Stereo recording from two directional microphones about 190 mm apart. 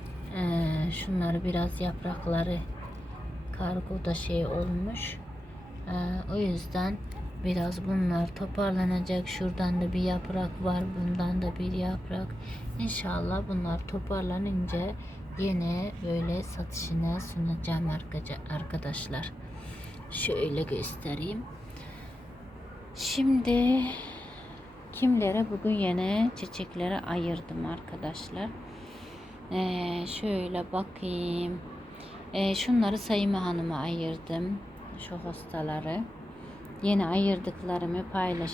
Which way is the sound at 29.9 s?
30° right (ahead or behind).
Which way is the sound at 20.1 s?
10° left (ahead or behind).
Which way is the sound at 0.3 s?
5° left (ahead or behind).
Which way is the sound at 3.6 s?
5° left (ahead or behind).